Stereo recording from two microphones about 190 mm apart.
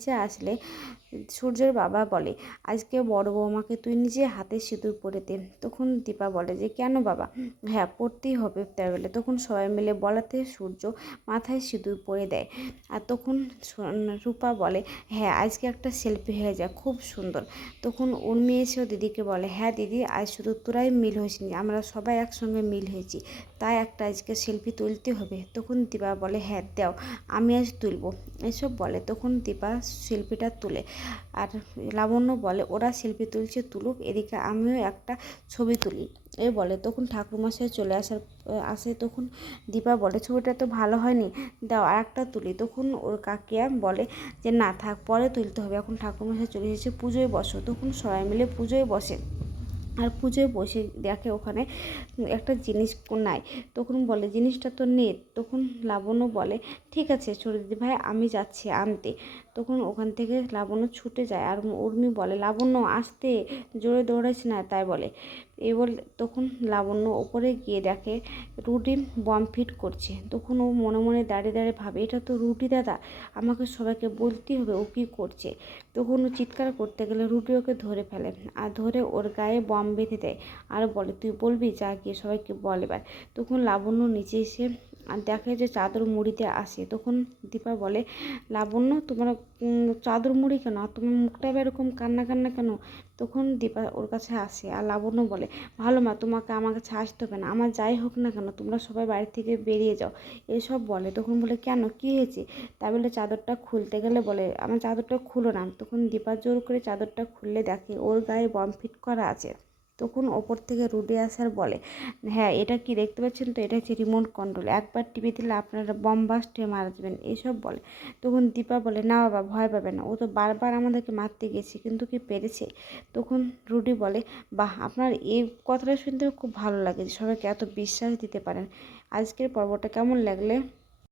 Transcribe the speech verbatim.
আসলে সূর্যের বাবা বলে, আজকে বড় বৌমাকে তুই নিজে হাতে সিঁদুর পরে দে। তখন দীপা বলে যে কেন বাবা? হ্যাঁ পড়তেই হবে তাই বলে। তখন সবাই মিলে বলাতে সূর্য মাথায় সিঁদুর পরে দেয়। আর তখন রূপা বলে হ্যাঁ আজকে একটা সেলফি হয়ে যায়, খুব সুন্দর। তখন উর্মি এসেও দিদিকে বলে হ্যাঁ দিদি আজ শুধু তোরাই মিল হয়েছিনি, আমরা সবাই একসঙ্গে মিল হয়েছি, তাই একটা আজকে সেলফি তুলতে হবে। তখন দীপা বলে হ্যাঁ দাও আমি আজ তুলব এসব বলে। তখন দীপা সেলফিটা তুলে আর লাবণ্য বলে ওরা সেলফি তুলছে তুলুক, এদিকে আমিও একটা ছবি তুলি এ বলে। তখন ঠাকুরমশাই চলে আসার আসে। তখন দীপা বলে ছবিটা তো ভালো হয়নি, দাও আর একটা তুলি। তখন ওর কাকিয়া বলে যে না থাক পরে তুলতে হবে, এখন ঠাকুরমশাই চলে এসেছে, পুজোয় বসো। তখন সবাই মিলে পুজোয় বসে আর পুজোয় বসে দেখে ওখানে একটা জিনিস নাই। তখন বলে জিনিসটা তো নেই। তখন লাবণ্য বলে ঠিক আছে ছোট দিদি ভাই আমি যাচ্ছি আনতে। তখন ওখান থেকে লাবণ্য ছুটে যায় আর উর্মি বলে লাবণ্য আসতে, জোরে দৌড়াইছে না তাই বলে। এই বলে তখন লাবণ্য ওপরে গিয়ে দেখে রুটি বম ফিট করছে। তখন ও মনে মনে দাঁড়িয়ে দাঁড়িয়ে ভাবে এটা তো রুটি দাদা, আমাকে সবাইকে বলতেই হবে ও কী করছে। তখন ও চিৎকার করতে গেলে রুটি ওকে ধরে ফেলে আর ধরে ওর গায়ে বম বেঁধে দেয় আর বলে তুই বলবি, যা গিয়ে সবাইকে বল এবার। তখন লাবণ্য নিচে এসে আর দেখে যে চাদর মুড়িতে আসে। তখন দীপা বলে লাবণ্য তোমার চাদর মুড়ি কেন, আর তোমার মুখটা এরকম কান্না কান্না কেন? তখন দীপা ওর কাছে আসে আর লাবণ্য বলে ভালো মা তোমাকে আমার কাছে আসতে হবে না, আমার যাই হোক না কেন তোমরা সবাই বাড়ি থেকে বেরিয়ে যাও এসব বলে। তখন বলে কেন কী হয়েছে? তাই বলে চাদরটা খুলতে গেলে বলে আমার চাদরটা খুলো না। তখন দীপা জোর করে চাদরটা খুললে দেখে ওর গায়ে বম ফিট করা আছে। তখন ওপর থেকে রুডি আসার বলে হ্যাঁ এটা কি দেখতে পাচ্ছেন তো, এটা হচ্ছে রিমোট কন্ট্রোল, একবার টিভি দিলে আপনারা বম বাস্ট হয়ে মারা যাবেন এইসব বলে। তখন দীপা বলে না বাবা ভয় পাবে না, ও তো বারবার আমাদেরকে মারতে গেছে কিন্তু কি পেরেছে। তখন রুডি বলে বাহ আপনার এই কথাটা শুনতে খুব ভালো লাগে যে সবাইকে এত বিশ্বাস দিতে পারেন। আজকের পর্বটা কেমন লাগলে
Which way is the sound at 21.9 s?
10° right (ahead or behind).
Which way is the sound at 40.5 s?
10° right (ahead or behind).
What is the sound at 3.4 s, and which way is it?
Speech, 15° right (ahead or behind).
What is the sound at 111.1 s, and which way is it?
A woman's voice, 10° right (ahead or behind).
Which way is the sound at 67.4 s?
15° right (ahead or behind).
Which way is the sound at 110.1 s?
20° right (ahead or behind).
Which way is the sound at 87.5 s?
15° right (ahead or behind).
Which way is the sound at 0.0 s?
10° right (ahead or behind).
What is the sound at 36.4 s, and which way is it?
A woman's voice, 20° right (ahead or behind).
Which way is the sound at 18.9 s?
10° right (ahead or behind).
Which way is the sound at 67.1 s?
25° right (ahead or behind).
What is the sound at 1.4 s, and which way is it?
Speech, 15° right (ahead or behind).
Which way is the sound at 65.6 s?
10° right (ahead or behind).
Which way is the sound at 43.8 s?
15° right (ahead or behind).